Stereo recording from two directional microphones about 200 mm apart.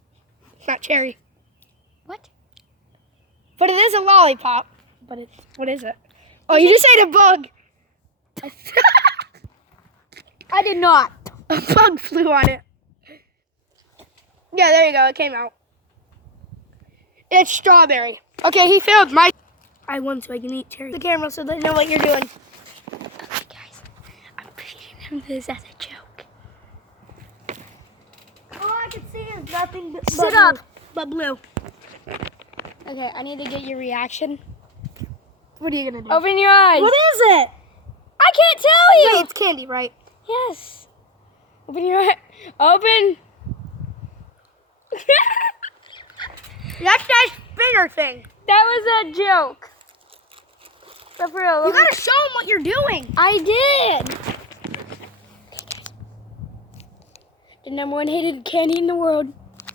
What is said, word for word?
It's not cherry. What? But it is a lollipop. But it's... What is it? Oh, you just ate a bug. I did not. A bug flew on it. Yeah, there you go. It came out. It's strawberry. Okay, he failed my... I won so I can eat cherry. The camera so they know what you're doing. Okay, guys. I'm feeding him this as a joke. All I can see is nothing but, Sit but up. Blue. But blue. Okay, I need to get your reaction. What are you going to do? Open your eyes. What is it? I can't tell you. Wait, it's candy, right? Yes. Open your eyes. Open. That's that finger thing. That was a joke. But for real, you gotta show them what you're doing. I did. The number one hated candy in the world.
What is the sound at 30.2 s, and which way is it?
Speech, 15° left (ahead or behind).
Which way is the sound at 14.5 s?
55° right (ahead or behind).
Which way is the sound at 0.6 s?
40° right (ahead or behind).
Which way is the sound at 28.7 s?
40° right (ahead or behind).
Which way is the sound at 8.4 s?
50° right (ahead or behind).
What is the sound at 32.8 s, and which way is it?
A woman's voice, 20° left (ahead or behind).